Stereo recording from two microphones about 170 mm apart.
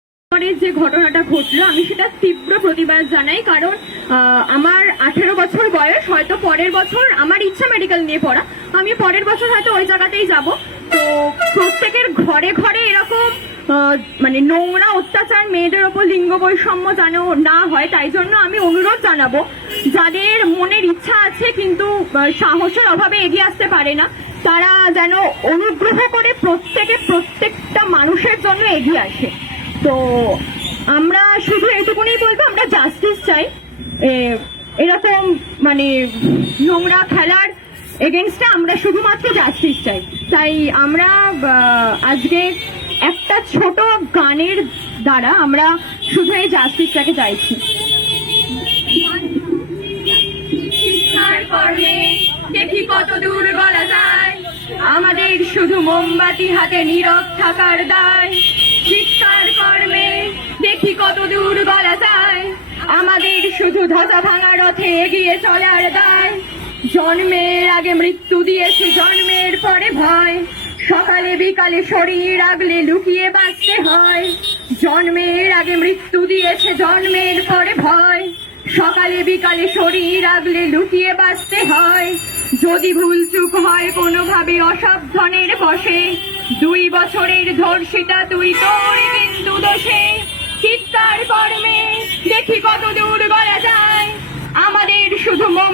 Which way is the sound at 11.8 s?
40° right (ahead or behind).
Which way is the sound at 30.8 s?
40° right (ahead or behind).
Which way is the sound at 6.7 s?
35° right (ahead or behind).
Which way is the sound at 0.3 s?
40° right (ahead or behind).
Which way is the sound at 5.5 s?
45° right (ahead or behind).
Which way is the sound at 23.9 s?
40° right (ahead or behind).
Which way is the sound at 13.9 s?
25° right (ahead or behind).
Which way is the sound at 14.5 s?
40° right (ahead or behind).